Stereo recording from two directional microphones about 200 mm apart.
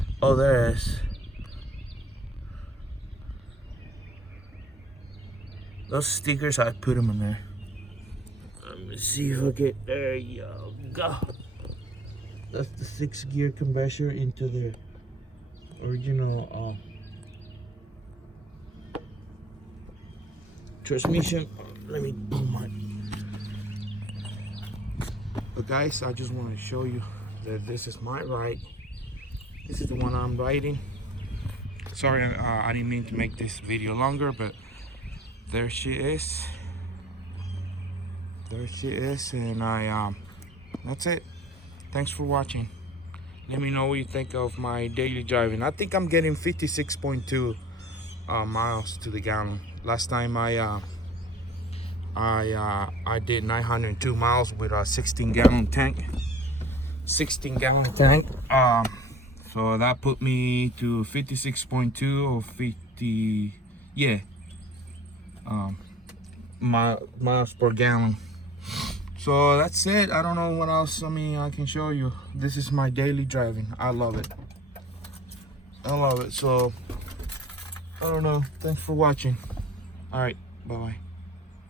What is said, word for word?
Oh, there it is. Those stickers, I put them in there. Let me see if I get, there you go. That's the six gear compressor into the original uh, transmission. Let me pull my. But guys, I just want to show you that this is my ride. This is the one I'm riding. Sorry, uh, I didn't mean to make this video longer, but there she is. There she is, and I um that's it. Thanks for watching. Let me know what you think of my daily driving. I think I'm getting fifty-six point two uh, miles to the gallon. Last time I uh I uh I did nine hundred two miles with a sixteen gallon tank. sixteen gallon tank. Um so that put me to fifty-six point two or fifty, yeah. Um, miles per gallon. So that's it. I don't know what else I mean I can show you. This is my daily driving. I love it. I love it. So I don't know. Thanks for watching. All right, bye bye.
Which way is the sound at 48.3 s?
15° left (ahead or behind).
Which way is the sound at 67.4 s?
5° right (ahead or behind).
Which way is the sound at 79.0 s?
5° left (ahead or behind).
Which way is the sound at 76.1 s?
5° left (ahead or behind).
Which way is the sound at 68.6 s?
Centre (ahead or behind).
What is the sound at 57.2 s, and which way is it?
Speech, 5° left (ahead or behind).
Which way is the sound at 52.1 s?
20° left (ahead or behind).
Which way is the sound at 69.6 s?
15° left (ahead or behind).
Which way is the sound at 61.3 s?
10° left (ahead or behind).